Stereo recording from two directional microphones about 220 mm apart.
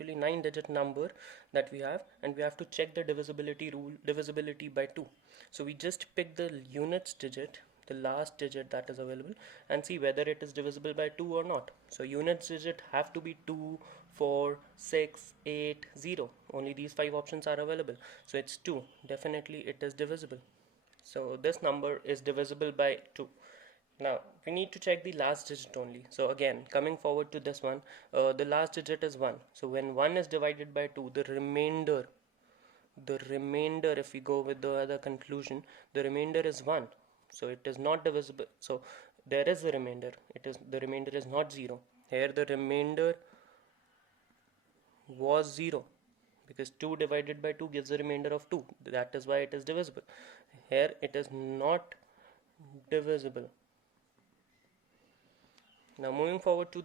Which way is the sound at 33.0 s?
45° right (ahead or behind).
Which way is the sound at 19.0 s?
45° right (ahead or behind).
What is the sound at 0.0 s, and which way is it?
Speech, 45° right (ahead or behind).